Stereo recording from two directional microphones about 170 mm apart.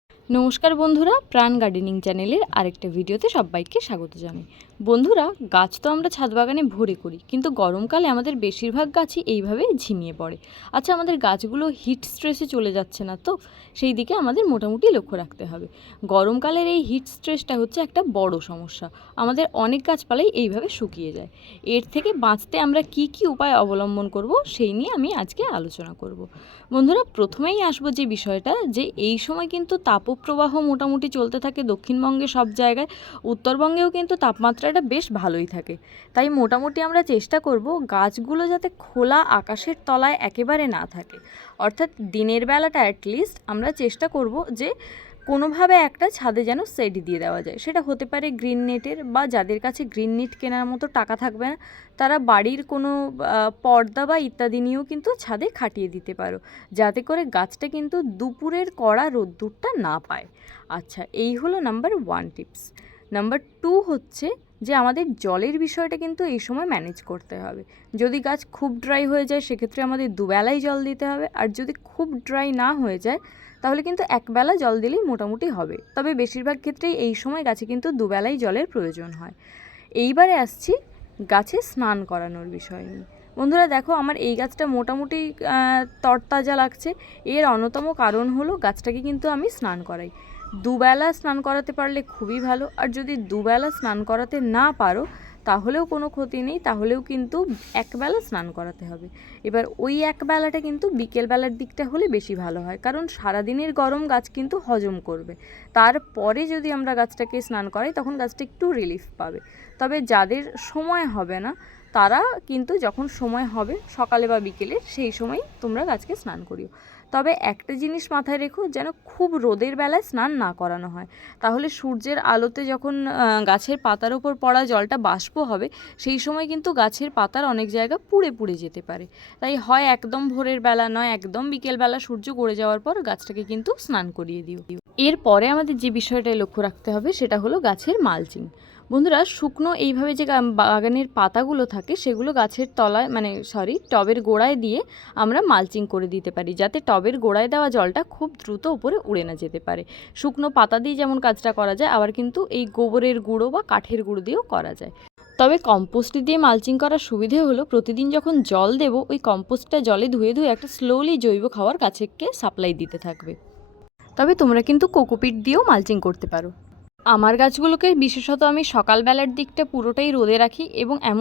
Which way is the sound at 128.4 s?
25° left (ahead or behind).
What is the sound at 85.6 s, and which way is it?
Speech, 20° left (ahead or behind).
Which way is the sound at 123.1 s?
25° left (ahead or behind).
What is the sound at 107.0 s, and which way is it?
A woman's voice, 20° left (ahead or behind).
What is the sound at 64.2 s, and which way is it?
Speech, 25° left (ahead or behind).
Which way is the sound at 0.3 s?
35° left (ahead or behind).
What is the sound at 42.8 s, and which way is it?
Speech, 30° left (ahead or behind).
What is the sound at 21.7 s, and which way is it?
A woman's voice, 35° left (ahead or behind).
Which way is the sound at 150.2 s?
20° left (ahead or behind).